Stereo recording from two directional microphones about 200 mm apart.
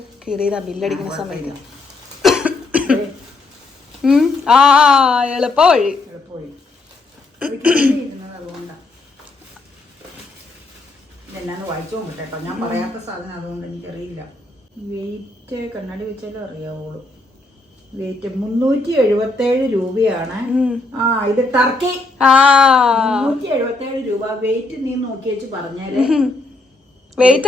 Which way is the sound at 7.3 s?
5° right (ahead or behind).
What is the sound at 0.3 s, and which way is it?
A woman's voice, 5° right (ahead or behind).